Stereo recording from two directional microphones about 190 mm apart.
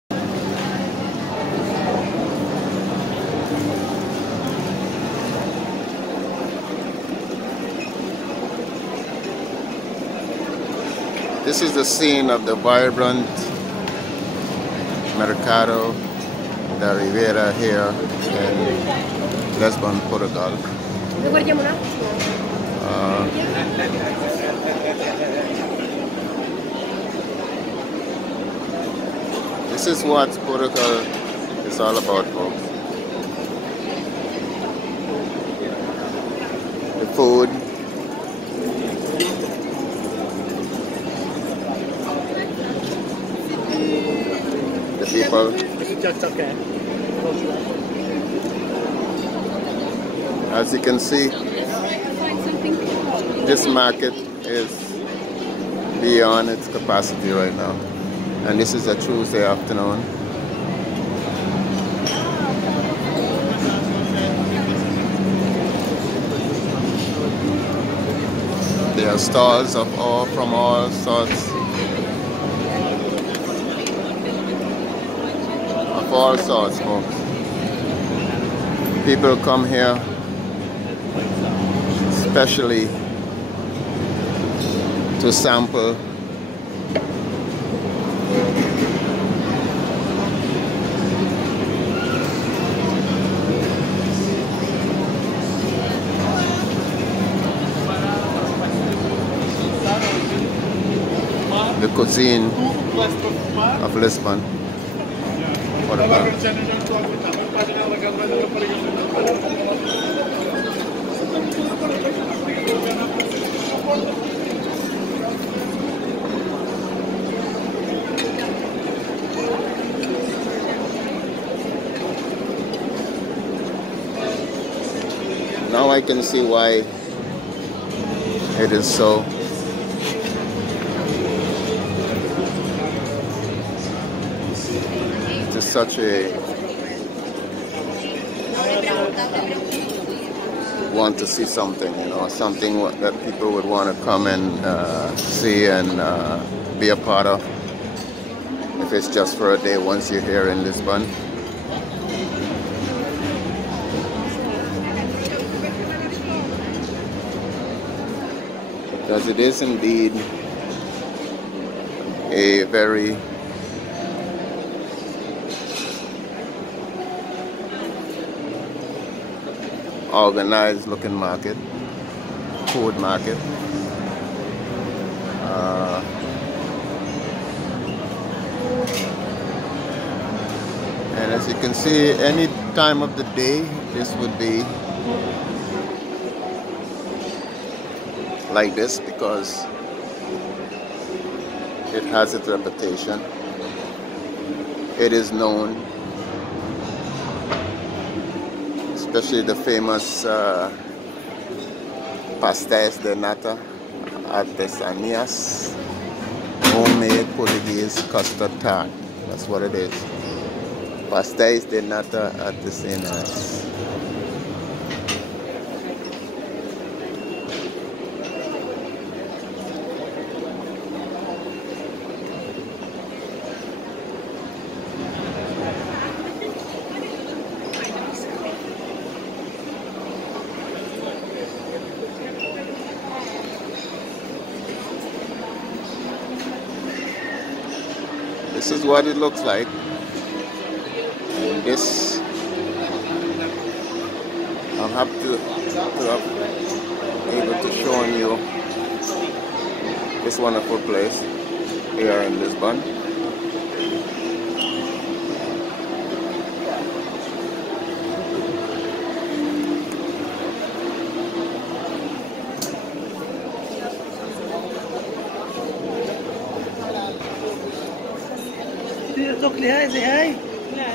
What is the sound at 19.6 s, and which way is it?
Speech, centre (ahead or behind).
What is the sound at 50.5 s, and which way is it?
Speech, 15° left (ahead or behind).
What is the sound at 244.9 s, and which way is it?
Speech, 10° left (ahead or behind).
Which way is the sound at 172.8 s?
10° left (ahead or behind).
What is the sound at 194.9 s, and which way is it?
Speech, 20° left (ahead or behind).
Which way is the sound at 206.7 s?
15° left (ahead or behind).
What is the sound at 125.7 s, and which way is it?
Speech, 25° left (ahead or behind).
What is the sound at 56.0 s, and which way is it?
Speech, 10° left (ahead or behind).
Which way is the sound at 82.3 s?
10° left (ahead or behind).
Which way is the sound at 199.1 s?
20° left (ahead or behind).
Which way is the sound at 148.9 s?
15° left (ahead or behind).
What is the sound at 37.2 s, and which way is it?
Speech, 15° left (ahead or behind).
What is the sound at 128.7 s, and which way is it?
Speech, 20° left (ahead or behind).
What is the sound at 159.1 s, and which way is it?
Speech, 30° left (ahead or behind).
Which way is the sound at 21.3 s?
55° right (ahead or behind).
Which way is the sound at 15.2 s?
Centre (ahead or behind).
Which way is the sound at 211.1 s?
15° left (ahead or behind).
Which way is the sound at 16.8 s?
Centre (ahead or behind).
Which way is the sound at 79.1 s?
10° left (ahead or behind).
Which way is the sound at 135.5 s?
10° left (ahead or behind).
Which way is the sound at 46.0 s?
55° right (ahead or behind).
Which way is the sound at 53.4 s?
10° left (ahead or behind).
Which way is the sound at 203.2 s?
15° left (ahead or behind).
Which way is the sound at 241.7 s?
5° left (ahead or behind).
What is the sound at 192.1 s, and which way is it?
Speech, 10° left (ahead or behind).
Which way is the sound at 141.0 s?
15° left (ahead or behind).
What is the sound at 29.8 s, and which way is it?
Speech, centre (ahead or behind).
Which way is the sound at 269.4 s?
55° left (ahead or behind).